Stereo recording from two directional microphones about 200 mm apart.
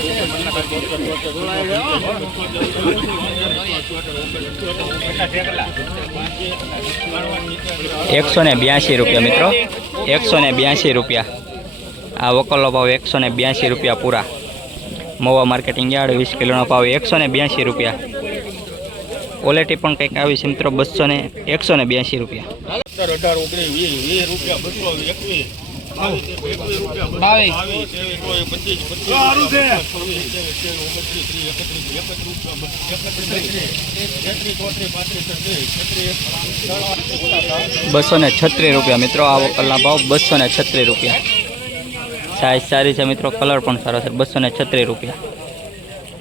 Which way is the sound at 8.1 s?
5° left (ahead or behind).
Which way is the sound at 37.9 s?
Centre (ahead or behind).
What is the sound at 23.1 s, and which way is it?
Speech, 50° left (ahead or behind).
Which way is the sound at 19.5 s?
5° left (ahead or behind).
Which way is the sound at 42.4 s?
5° right (ahead or behind).